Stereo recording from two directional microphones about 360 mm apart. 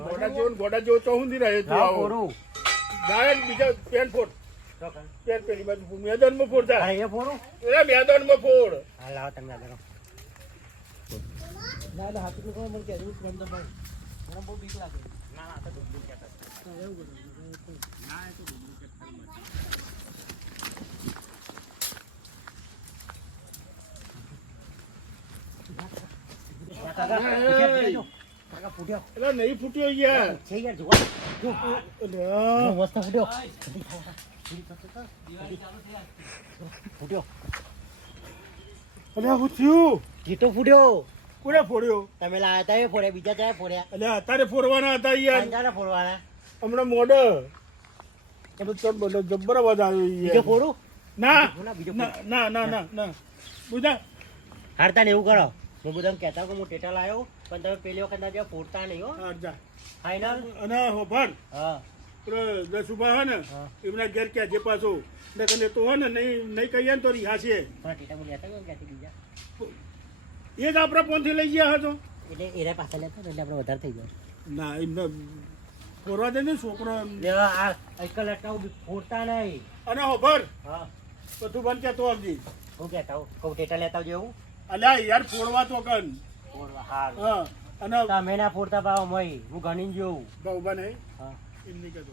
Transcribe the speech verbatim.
ગોડા જેવો ગોડા જેવો તો હું રહે તો આવો જાય બીજા પેન ફોડ પેન પેલી બાજુ મેદાનમાં ફોડતા હા એ ફોડો એ મેદાનમાં ફોડ હા લાવ તમે આગળ ના ના હાથ નું કોણ કે રૂટ બંધ ભાઈ મને બહુ બીક લાગે ના ના તો ડુપ્લિકેટ છે એવું બધું ના એ તો ડુપ્લિકેટ ખાલી એટલે નહીં ફૂટ્યો યાર છે યાર જો જો મસ્ત ફૂટ્યો ફૂટ્યો અલ્યા હું થયું જીતો ફૂટ્યો કોને ફોડ્યો તમે લાયા તા એ ફોડ્યા બીજા ચાય ફોડ્યા અલ્યા અત્યારે ફોડવાના હતા યાર ક્યારે ફોડવાના હમણાં મોડે તો તો બોલો જબ્બર અવાજ આવ્યો યાર બીજો ફોડું ના ના ના ના ના બુધા હારતા ને એવું કરો હું બુધામ કહેતા કે હું ટેટા લાવ્યો પણ તમે પેલી વખત ના ફોડતા નહીં હો હારજા ફાઈનલ અને હોભર હા દસ ઉભા હે ને એમના ઘેર ક્યાં જે પાછો ને તો હે ને નહીં નહીં કહીએ ને તો રિહા છે ટેટા બોલ્યા હતા ક્યાંથી બીજા એ જ આપણા ફોનથી લઈ ગયા હતો એટલે એના પાસે લેતા એટલે આપણે વધારે થઈ જાય ના એમને ફોરવા દે ને છોકરો આ આજકાલ એટલા ફોડતા નહીં અને હોભર હા બધું બંધ કહેતો આવજી હું કહેતા હું કહું ટેટા લેતા આવજો એવું અલ્યા યાર ફોડવા તો કન ફોડવા હા અને તમે ના ફોડતા પાવ મય હું ગણીને જોઉં બહુ બને હા એમ નહીં કહેતો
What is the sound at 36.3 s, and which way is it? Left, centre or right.
A man's voice, centre.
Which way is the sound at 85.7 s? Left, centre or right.
Right.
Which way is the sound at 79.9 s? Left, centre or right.
Centre.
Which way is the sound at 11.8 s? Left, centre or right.
Centre.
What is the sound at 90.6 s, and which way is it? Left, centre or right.
Speech, right.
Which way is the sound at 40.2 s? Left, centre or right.
Right.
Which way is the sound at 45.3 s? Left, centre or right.
Right.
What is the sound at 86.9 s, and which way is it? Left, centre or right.
A man's voice, centre.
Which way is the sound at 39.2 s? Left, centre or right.
Centre.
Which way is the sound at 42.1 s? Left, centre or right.
Right.